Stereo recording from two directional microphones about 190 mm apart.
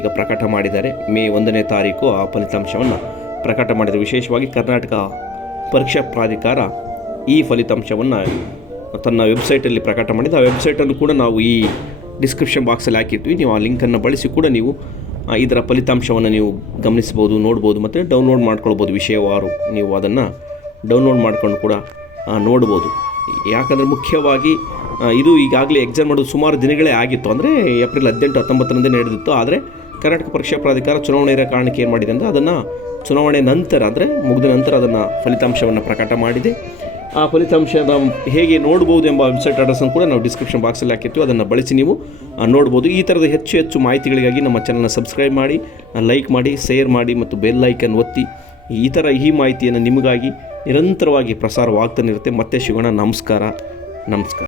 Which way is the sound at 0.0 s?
45° left (ahead or behind).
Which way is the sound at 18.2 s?
40° left (ahead or behind).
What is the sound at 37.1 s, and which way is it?
A man's voice, 35° left (ahead or behind).